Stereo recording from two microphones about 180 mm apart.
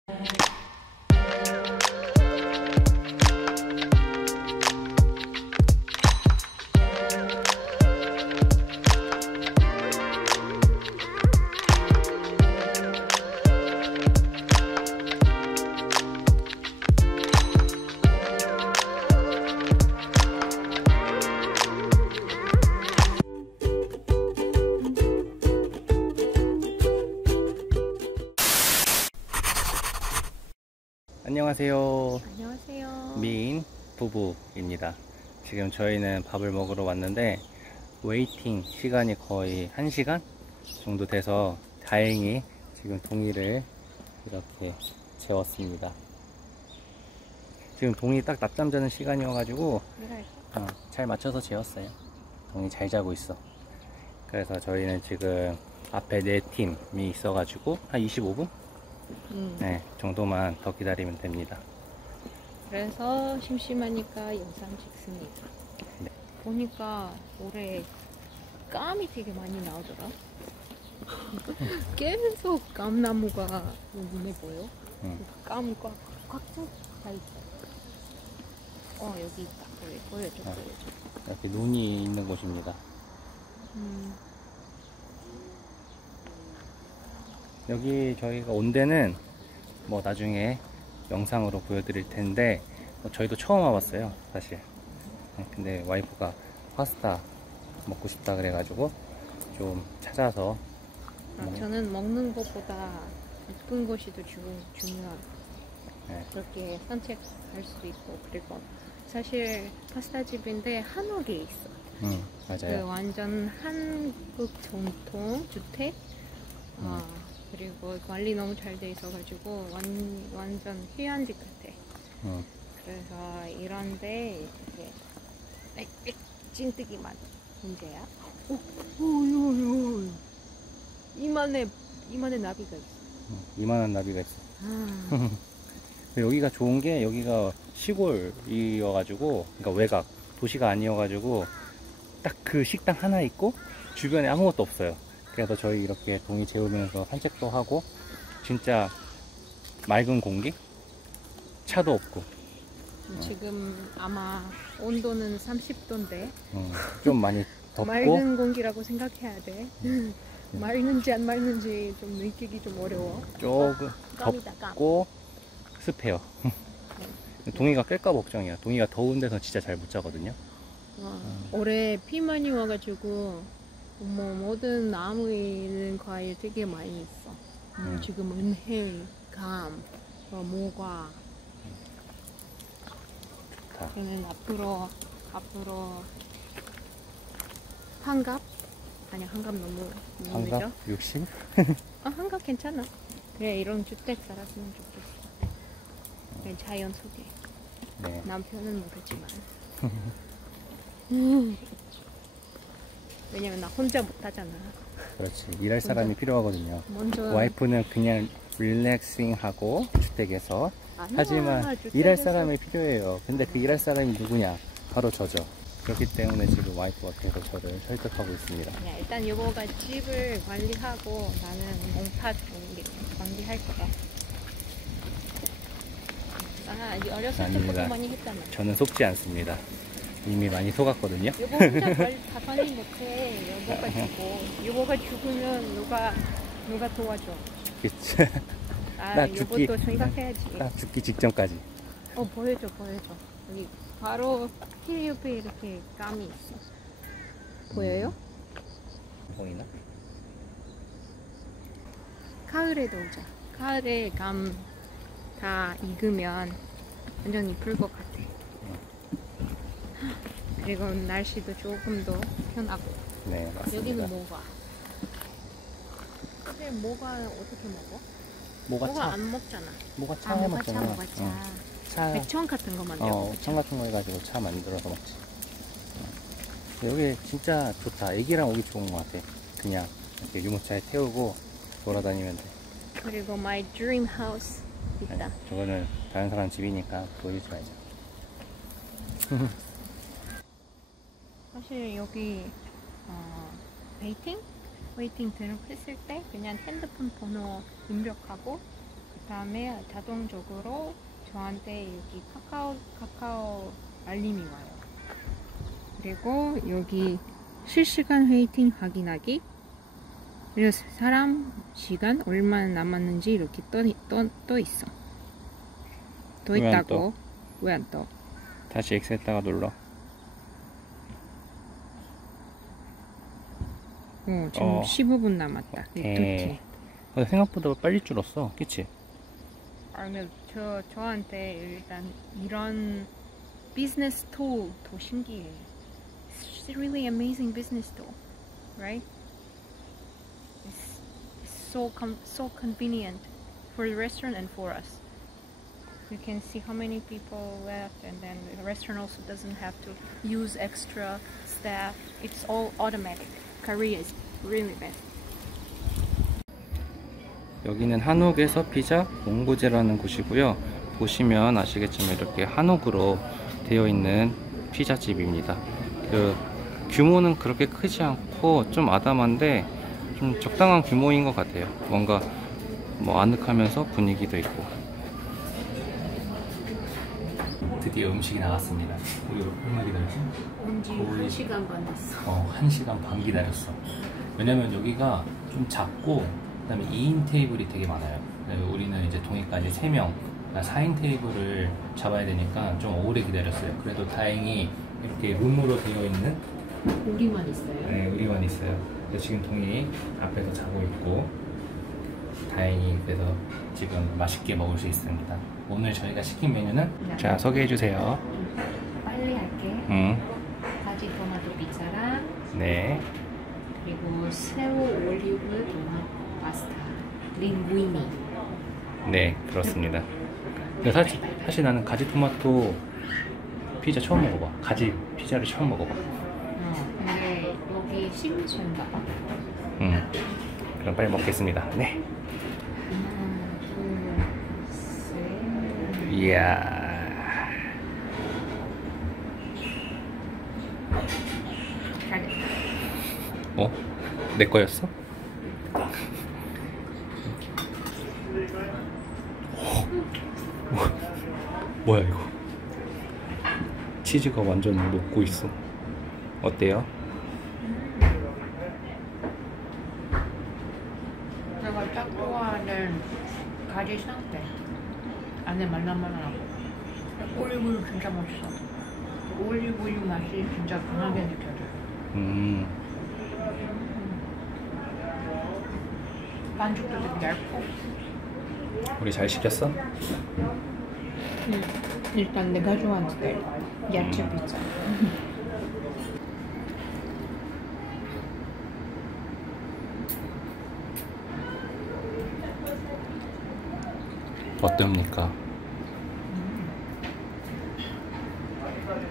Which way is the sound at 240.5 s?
20° left (ahead or behind).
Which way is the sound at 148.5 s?
5° left (ahead or behind).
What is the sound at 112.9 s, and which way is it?
Speech, 15° right (ahead or behind).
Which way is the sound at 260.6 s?
15° right (ahead or behind).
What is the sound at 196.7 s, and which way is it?
Speech, 5° right (ahead or behind).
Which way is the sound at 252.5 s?
20° right (ahead or behind).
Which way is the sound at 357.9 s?
5° left (ahead or behind).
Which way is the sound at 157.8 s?
15° right (ahead or behind).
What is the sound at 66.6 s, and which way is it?
Speech, 5° right (ahead or behind).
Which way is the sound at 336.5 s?
10° right (ahead or behind).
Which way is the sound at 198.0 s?
20° right (ahead or behind).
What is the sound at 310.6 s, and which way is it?
Speech, 65° right (ahead or behind).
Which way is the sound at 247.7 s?
20° left (ahead or behind).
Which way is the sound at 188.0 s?
15° right (ahead or behind).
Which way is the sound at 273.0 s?
20° left (ahead or behind).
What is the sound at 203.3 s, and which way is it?
Speech, 15° right (ahead or behind).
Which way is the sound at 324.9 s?
65° right (ahead or behind).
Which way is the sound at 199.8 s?
20° left (ahead or behind).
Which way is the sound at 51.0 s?
20° left (ahead or behind).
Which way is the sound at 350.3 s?
15° right (ahead or behind).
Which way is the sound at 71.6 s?
25° right (ahead or behind).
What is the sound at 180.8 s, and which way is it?
Speech, 20° right (ahead or behind).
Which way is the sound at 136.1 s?
15° left (ahead or behind).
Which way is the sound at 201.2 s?
25° right (ahead or behind).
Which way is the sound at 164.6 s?
10° right (ahead or behind).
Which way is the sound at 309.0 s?
65° right (ahead or behind).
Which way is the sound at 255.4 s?
10° right (ahead or behind).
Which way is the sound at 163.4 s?
15° left (ahead or behind).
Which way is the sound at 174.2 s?
25° right (ahead or behind).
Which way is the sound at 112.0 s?
25° left (ahead or behind).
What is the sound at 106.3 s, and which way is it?
Speech, 20° right (ahead or behind).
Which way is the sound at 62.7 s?
25° right (ahead or behind).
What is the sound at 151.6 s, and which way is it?
Speech, 5° left (ahead or behind).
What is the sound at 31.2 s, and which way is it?
Speech, 10° left (ahead or behind).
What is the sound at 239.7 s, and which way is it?
Speech, 10° right (ahead or behind).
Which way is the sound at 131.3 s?
5° right (ahead or behind).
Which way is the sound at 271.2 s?
20° left (ahead or behind).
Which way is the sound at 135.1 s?
20° left (ahead or behind).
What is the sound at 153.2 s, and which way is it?
Speech, 30° right (ahead or behind).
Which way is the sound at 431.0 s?
Centre (ahead or behind).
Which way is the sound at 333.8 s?
15° right (ahead or behind).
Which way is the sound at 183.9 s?
35° right (ahead or behind).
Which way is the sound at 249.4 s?
60° left (ahead or behind).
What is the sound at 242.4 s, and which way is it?
Speech, 15° right (ahead or behind).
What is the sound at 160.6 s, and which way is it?
Speech, 15° right (ahead or behind).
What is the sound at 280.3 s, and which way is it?
Speech, 20° left (ahead or behind).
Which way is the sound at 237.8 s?
20° left (ahead or behind).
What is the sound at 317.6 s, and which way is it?
Speech, 65° right (ahead or behind).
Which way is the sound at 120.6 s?
15° right (ahead or behind).